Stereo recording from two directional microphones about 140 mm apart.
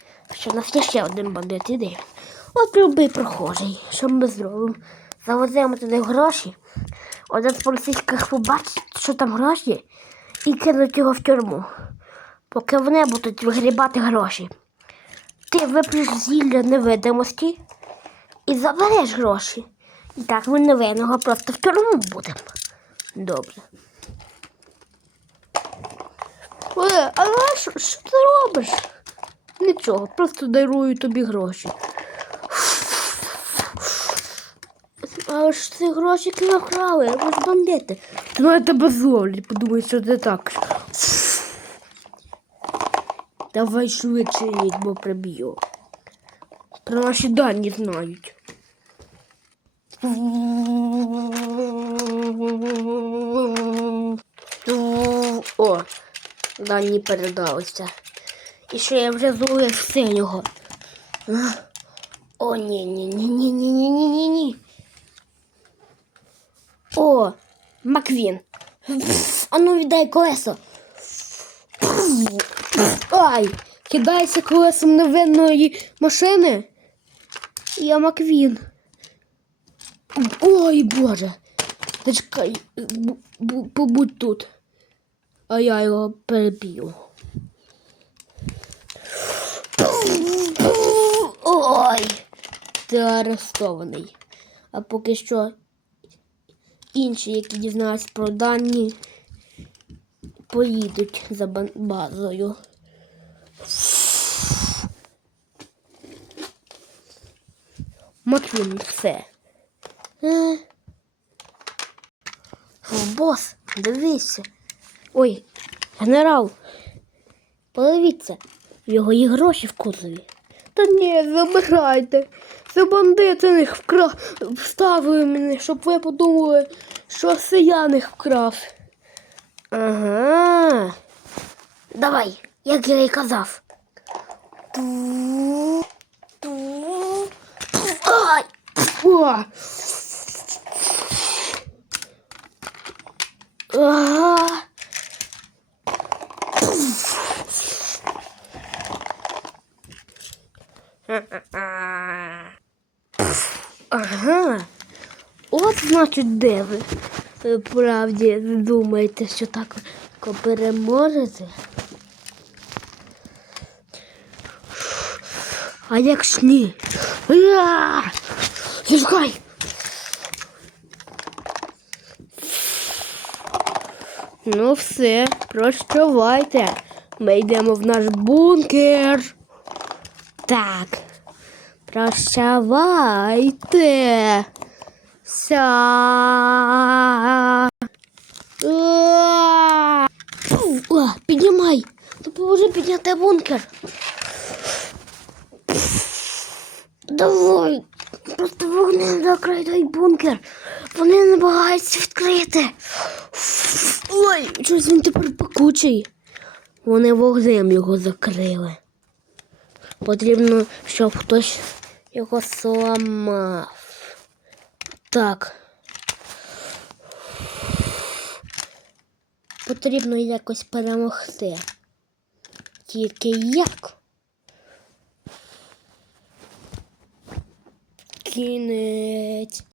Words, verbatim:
Що в нас є ще один бандит, іде. От любий прохожий. Що ми зробимо? Завеземо туди гроші. Один з поліцейських побачить, що там гроші, і кинуть його в тюрму. Поки вони будуть вигрібати гроші. Ти вип'єш зілля невидимості і забереш гроші. І так ми невинного просто в тюрму будемо. Добре. Е, а що, що ти робиш? Нічого, просто дарую тобі гроші. А ж ці гроші, які ви вкрали, ви ж бандити. Ну, я тебе зловлять, подумай, що це так. Давай швидше їдь, бо приб'ю. Про наші дані знають. О, дані передалися. І що я вже зловив синього. О, ні-ні-ні-ні-ні-ні-ні-ні. О, Маквін. А ну віддай колесо. Ай, кидайся колесом невинної машини. Я Маквін. Ой, Боже. Зачекай, побудь тут. А я його переб'ю. Ой, ти арестований. А поки що інші, які дізнаються про дані, поїдуть за базою. Маквін, все. Е? Бос, дивіться. Ой, генерал, подивіться, в його є гроші в кузові. Та ні, забирайте. Це бандити них вкрав, вставили мене, щоб ви подумали, що це я них вкрав. Ага. Давай, як я і казав. Ту, ту, ай! О! Ага. Ага. От, значить, де ви? Ви правді думаєте, що так переможете? А як ж ні? Зажигай! Ну все, прощавайте. Ми йдемо в наш бункер. Так. Прощавайте. Ся. О, піднімай. Допоможи підняти бункер. Давай. Просто вогнем закрий той бункер. Вони намагаються відкрити. Ой, щось він тепер пекучий. Вони вогнем його закрили. Потрібно, щоб хтось його зламав. Так. Потрібно якось перемогти. Тільки як? Кінець.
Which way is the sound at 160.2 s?
35° right (ahead or behind).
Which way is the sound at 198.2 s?
20° right (ahead or behind).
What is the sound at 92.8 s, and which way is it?
Speech, 20° right (ahead or behind).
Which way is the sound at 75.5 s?
45° right (ahead or behind).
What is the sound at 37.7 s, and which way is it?
Speech, 15° right (ahead or behind).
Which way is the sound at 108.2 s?
10° right (ahead or behind).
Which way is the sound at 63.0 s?
20° right (ahead or behind).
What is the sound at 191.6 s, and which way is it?
Speech, 35° right (ahead or behind).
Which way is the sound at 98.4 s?
40° right (ahead or behind).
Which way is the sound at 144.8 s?
55° left (ahead or behind).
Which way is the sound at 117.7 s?
30° right (ahead or behind).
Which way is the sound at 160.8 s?
25° right (ahead or behind).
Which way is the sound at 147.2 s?
10° right (ahead or behind).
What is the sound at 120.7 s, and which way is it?
A woman's voice, 15° right (ahead or behind).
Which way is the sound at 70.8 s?
20° right (ahead or behind).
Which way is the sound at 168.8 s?
35° left (ahead or behind).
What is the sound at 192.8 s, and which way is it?
Speech, centre (ahead or behind).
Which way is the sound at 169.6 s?
35° left (ahead or behind).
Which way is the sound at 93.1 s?
35° right (ahead or behind).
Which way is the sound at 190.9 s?
40° right (ahead or behind).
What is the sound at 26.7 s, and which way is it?
A child's voice, 5° right (ahead or behind).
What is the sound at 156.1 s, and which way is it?
Speech, 15° left (ahead or behind).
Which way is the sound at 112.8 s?
20° right (ahead or behind).